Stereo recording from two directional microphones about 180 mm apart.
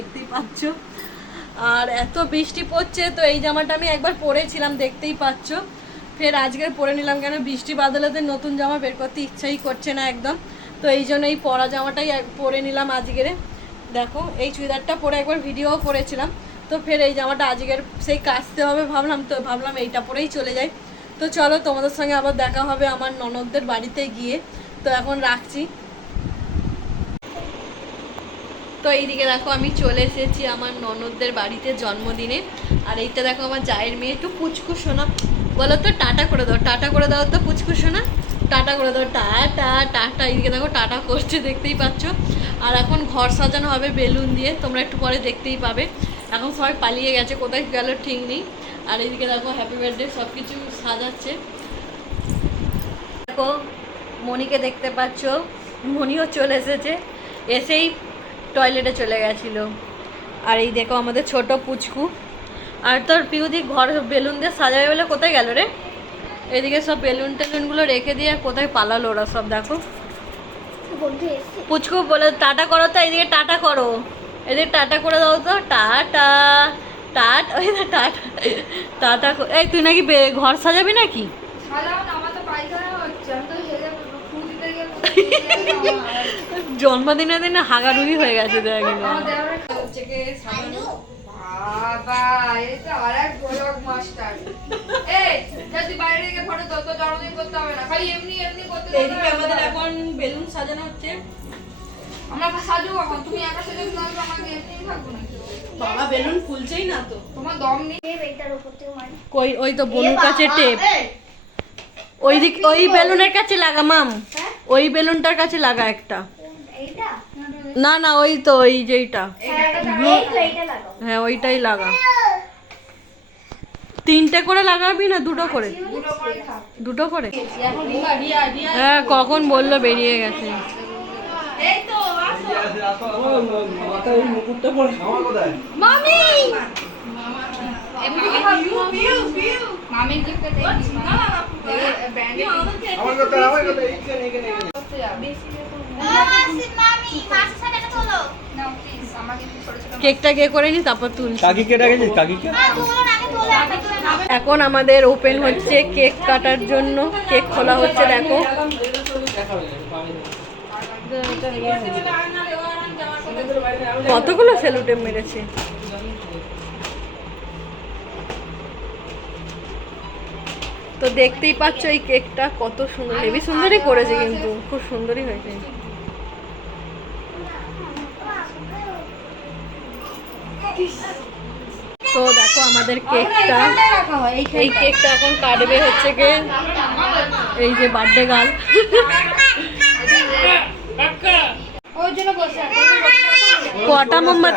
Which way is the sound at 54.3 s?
5° left (ahead or behind).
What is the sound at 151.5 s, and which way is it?
A man's voice, 85° left.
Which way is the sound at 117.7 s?
25° left (ahead or behind).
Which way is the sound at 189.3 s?
90° left.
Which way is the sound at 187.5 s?
10° left (ahead or behind).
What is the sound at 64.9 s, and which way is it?
A woman's voice, 10° left (ahead or behind).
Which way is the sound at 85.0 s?
5° left (ahead or behind).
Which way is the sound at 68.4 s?
15° left (ahead or behind).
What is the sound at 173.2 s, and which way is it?
A child's voice, 10° left (ahead or behind).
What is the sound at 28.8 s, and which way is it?
A woman's voice, 10° right (ahead or behind).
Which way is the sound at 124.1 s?
10° left (ahead or behind).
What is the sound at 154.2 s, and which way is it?
A woman's voice, 10° left (ahead or behind).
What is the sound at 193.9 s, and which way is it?
A child's voice, 15° left (ahead or behind).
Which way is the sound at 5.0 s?
5° right (ahead or behind).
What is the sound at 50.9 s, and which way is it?
A woman's voice, 25° right (ahead or behind).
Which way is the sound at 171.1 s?
10° left (ahead or behind).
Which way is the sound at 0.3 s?
10° right (ahead or behind).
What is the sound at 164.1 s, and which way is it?
A woman's voice, 10° left (ahead or behind).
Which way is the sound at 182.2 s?
10° left (ahead or behind).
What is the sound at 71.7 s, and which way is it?
A woman's voice, 10° left (ahead or behind).